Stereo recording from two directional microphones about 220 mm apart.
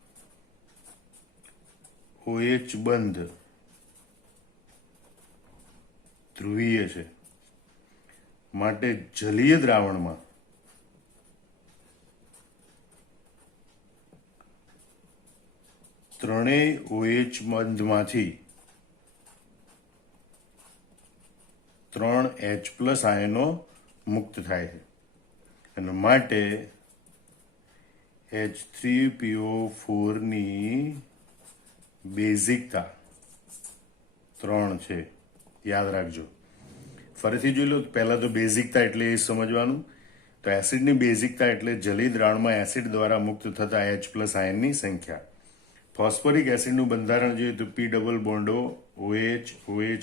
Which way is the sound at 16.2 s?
45° left (ahead or behind).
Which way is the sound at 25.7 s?
50° left (ahead or behind).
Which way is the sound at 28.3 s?
45° left (ahead or behind).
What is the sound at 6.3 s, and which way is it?
Speech, 45° left (ahead or behind).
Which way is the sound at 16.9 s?
45° left (ahead or behind).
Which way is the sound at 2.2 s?
45° left (ahead or behind).